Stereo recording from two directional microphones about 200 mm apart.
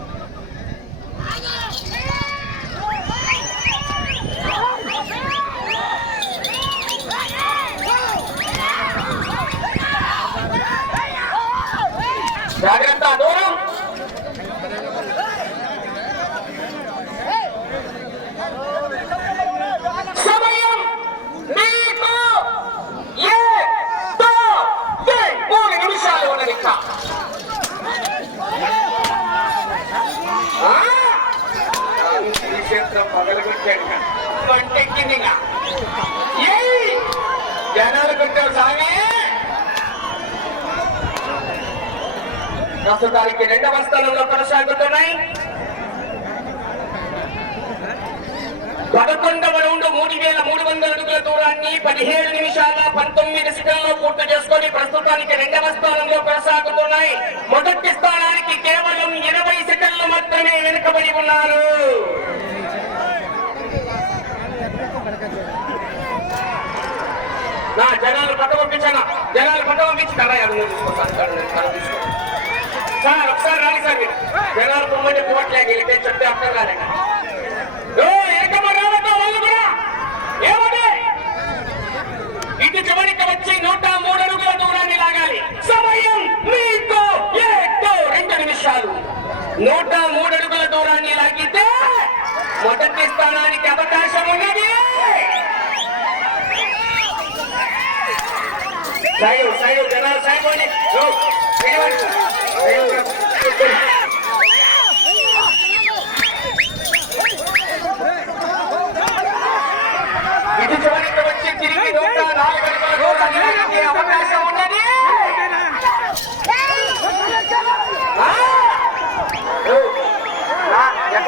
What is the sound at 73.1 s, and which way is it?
Speech, 35° right (ahead or behind).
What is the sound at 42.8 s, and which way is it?
A man's voice, 30° right (ahead or behind).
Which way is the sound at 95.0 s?
40° right (ahead or behind).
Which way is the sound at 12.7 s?
25° right (ahead or behind).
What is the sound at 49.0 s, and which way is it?
A man's voice, 30° right (ahead or behind).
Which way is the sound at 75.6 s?
35° right (ahead or behind).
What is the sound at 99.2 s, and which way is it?
A man's voice, 40° right (ahead or behind).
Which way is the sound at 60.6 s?
35° right (ahead or behind).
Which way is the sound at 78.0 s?
30° right (ahead or behind).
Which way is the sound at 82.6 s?
30° right (ahead or behind).